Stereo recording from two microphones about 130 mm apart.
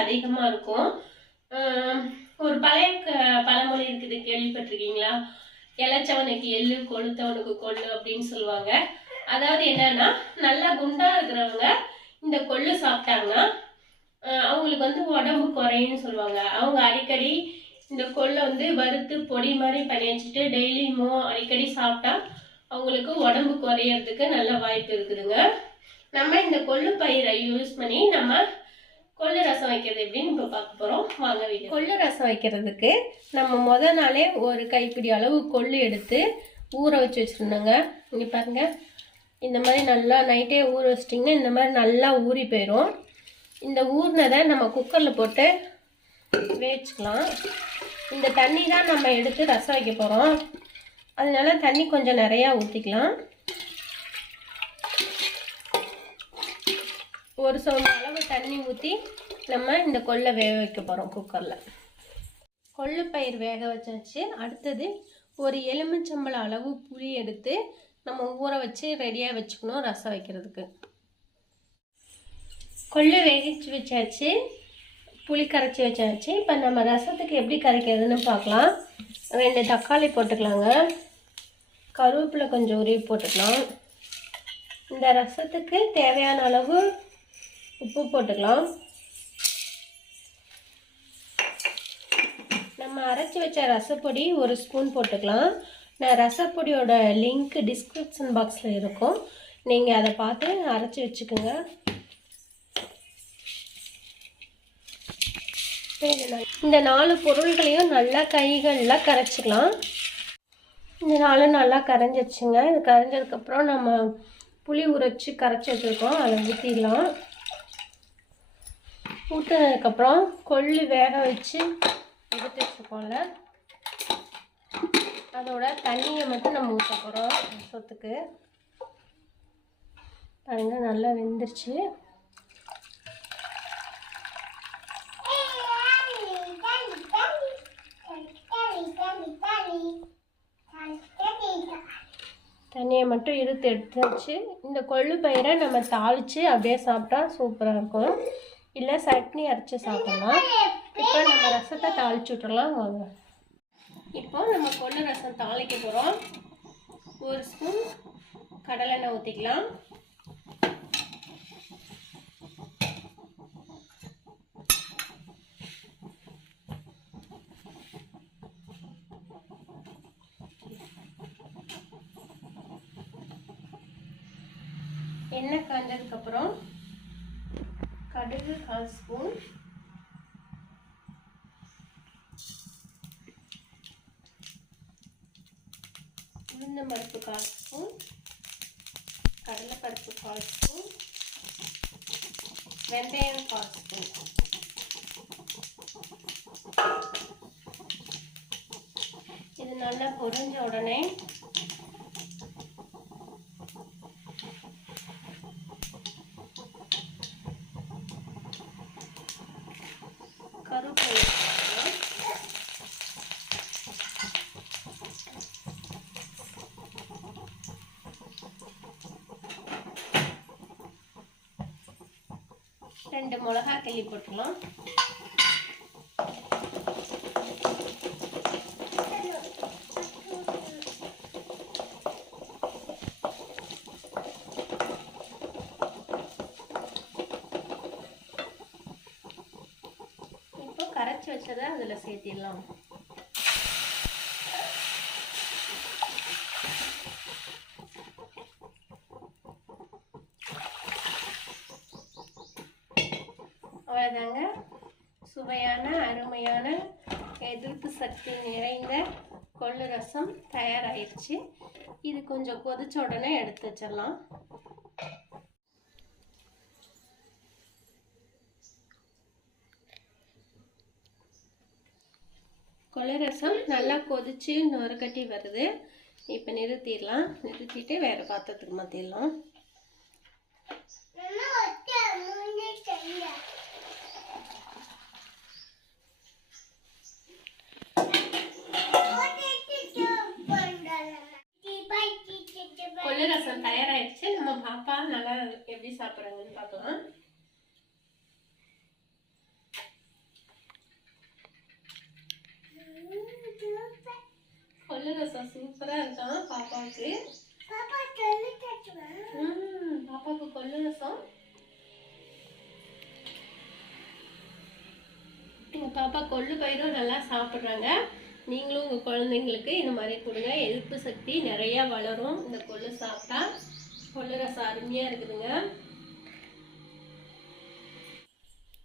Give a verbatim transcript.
அதிகமா இருக்கும். ஒரு பழைய பழமொழி இருக்குது, கேள்விப்பட்டிருக்கீங்களா? இளைச்சவனுக்கு எள்ளு கொளுத்தவனுக்கு கொள்ளு அப்படின்னு சொல்லுவாங்க. அதாவது என்னன்னா, நல்லா குண்டா இருக்கிறவங்க இந்த கொள்ளு சாப்பிட்டாங்கன்னா அவங்களுக்கு வந்து உடம்பு குறையுன்னு சொல்லுவாங்க. அவங்க அடிக்கடி இந்த கொள்ளை வந்து வறுத்து பொடி மாதிரி பண்ணி வச்சுட்டு டெய்லியுமோ அடிக்கடி சாப்பிட்டா அவங்களுக்கு உடம்பு குறையறதுக்கு நல்ல வாய்ப்பு இருக்குதுங்க. நம்ம இந்த கொள்ளு பயிரை யூஸ் பண்ணி நம்ம கொள்ளு ரசம் வைக்கிறது எப்படின்னு இப்போ பார்க்க போகிறோம். வாங்க வீடியோ. கொள்ளு ரசம் வைக்கிறதுக்கு நம்ம முத நாளே ஒரு கைப்பிடி அளவு கொள்ளு எடுத்து ஊற வச்சு வச்சுருந்தோங்க. இங்கே பாருங்க, இந்த மாதிரி நல்லா நைட்டே ஊற வச்சிட்டிங்கன்னா இந்த மாதிரி நல்லா ஊறி போயிடும். இந்த ஊறினதை நம்ம குக்கரில் போட்டு வேச்சிக்கலாம். இந்த தண்ணி தான் நம்ம எடுத்து ரசம் வைக்க போகிறோம், அதனால தண்ணி கொஞ்சம் நிறையா ஊற்றிக்கலாம். ஒரு சவுண்ட் அளவு தண்ணி ஊற்றி நம்ம இந்த கொள்ளை வேக வைக்க போகிறோம் குக்கரில். கொள்ளு பயிர் வேக வச்சாச்சு. அடுத்தது ஒரு எலுமிச்சம்பழம் அளவு புளி எடுத்து நம்ம ஊற வச்சு ரெடியாக வச்சுக்கணும் ரசம் வைக்கிறதுக்கு. கொள்ளு வேகிச்சு வச்சாச்சு, புளி கரைச்சி வச்சாச்சு. இப்போ நம்ம ரசத்துக்கு எப்படி கரைக்கிறதுன்னு பார்க்கலாம். ரெண்டு தக்காளி போட்டுக்கலாங்க, கருவேப்பிலை கொஞ்சம் உருவி போட்டுக்கலாம். இந்த ரசத்துக்கு தேவையான அளவு உப்பு போட்டுக்கலாம். நம்ம அரைச்சி வச்ச ரசப்பொடி ஒரு ஸ்பூன் போட்டுக்கலாம். நான் ரசப்பொடியோட லிங்க் டிஸ்கிரிப்ஷன் பாக்ஸில் இருக்கும், நீங்கள் அதை பார்த்து அரைச்சி வச்சுக்கோங்க. இந்த நாலு பொருள்களையும் நல்லா கைகளில் கரைச்சிக்கலாம். இந்த நாலு நல்லா கரைஞ்சிடுச்சுங்க. இது கரைஞ்சதுக்கப்புறம் நம்ம புளி உரைச்சி கரைச்சி வச்சுருக்கோம், அதை ஊற்றிடலாம். ஊற்றினதுக்கப்புறம் கொள்ளு வேக வச்சு எடுத்து வச்சுருக்கோம்ல, அதோட தண்ணியை மட்டும் நம்ம ஊற்ற போகிறோம் ரசத்துக்கு. பாருங்கள், நல்லா வெந்துருச்சு. தண்ணியை மட்டும் இழுத்து எடுத்து வச்சு இந்த கொள்ளு பயிரை நம்ம தாளித்து அப்படியே சாப்பிட்டா சூப்பராக இருக்கும். இல்லை சட்னி அரைச்சி சாப்பிடலாம். இப்போ நம்ம ரசத்தை தாளிச்சு விட்டுறலாம் வாங்க. இப்போ நம்ம கொள்ளு ரசம் தாளிக்க போகிறோம். ஒரு ஸ்பூன் கடலெண்ணெய் ஊற்றிக்கலாம். எண்ணெய் காஞ்சதுக்கப்புறம் கடுகு கால் spoon, ఉల్లిపరుపు call spoon, కడలపరుపు call spoon, వెందయం call spoon, இது நல்லா பொரிஞ்ச உடனே கருவேப்பிலை ரெண்டு மிளகாய் கிள்ளி போட்டுக்கலாம். இப்போ கரைச்சி வச்சதை அதில் சேர்த்திடலாம். அவ்வளோதாங்க, சுவையான அருமையான எதிர்ப்பு சக்தி நிறைந்த கொள்ளு ரசம் தயாராகிடுச்சு. இது கொஞ்சம் கொதிச்ச உடனே எடுத்து வச்சிடலாம். கொள்ளு ரசம் நல்லா கொதிச்சு நொறுக்கட்டி வருது. இப்போ நிறுத்திடலாம். நிறுத்திட்டு வேறு பாத்திரத்துக்கு மாற்றிடலாம். கொள்ளு ரசம் தயாராகிடுச்சு. நம்ம பாப்பா நல்லா எப்படி சாப்பிட்றாங்கன்னு பார்க்கலாம். கொள்ளு ரசம் சூப்பராக இருக்கான் பாப்பாவுக்கு. ம் பாப்பாவுக்கு கொள்ளு ரசம் எங்கள் பாப்பா கொள்ளு பயிரும் நல்லா சாப்பிட்றாங்க. நீங்களும் உங்கள் குழந்தைங்களுக்கு இந்த மாதிரி கொடுங்க. எதிர்ப்பு சக்தி நிறையா வளரும் இந்த கொள்ளு சாப்பிட்டா. கொள்ளு ரசம் அருமையாக இருக்குதுங்க.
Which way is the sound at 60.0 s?
15° left (ahead or behind).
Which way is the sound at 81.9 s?
10° left (ahead or behind).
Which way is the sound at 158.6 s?
90° left.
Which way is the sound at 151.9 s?
Centre (ahead or behind).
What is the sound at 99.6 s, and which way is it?
A woman's voice, 5° left (ahead or behind).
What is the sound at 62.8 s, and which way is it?
A woman's voice, 5° right (ahead or behind).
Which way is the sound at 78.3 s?
5° left (ahead or behind).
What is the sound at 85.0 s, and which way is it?
Speech, 15° left (ahead or behind).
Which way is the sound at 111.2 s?
5° right (ahead or behind).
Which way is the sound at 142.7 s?
5° left (ahead or behind).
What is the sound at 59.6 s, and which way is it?
A woman's voice, centre (ahead or behind).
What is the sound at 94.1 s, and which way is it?
A woman's voice, 10° left (ahead or behind).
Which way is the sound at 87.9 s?
20° left (ahead or behind).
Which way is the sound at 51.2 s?
15° left (ahead or behind).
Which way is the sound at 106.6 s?
5° left (ahead or behind).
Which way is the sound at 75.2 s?
10° right (ahead or behind).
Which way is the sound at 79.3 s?
5° right (ahead or behind).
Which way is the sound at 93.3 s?
10° left (ahead or behind).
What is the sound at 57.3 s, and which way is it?
Cutlery, 15° left (ahead or behind).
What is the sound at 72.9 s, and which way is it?
A woman's voice, centre (ahead or behind).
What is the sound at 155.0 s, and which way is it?
A woman's voice, 90° left.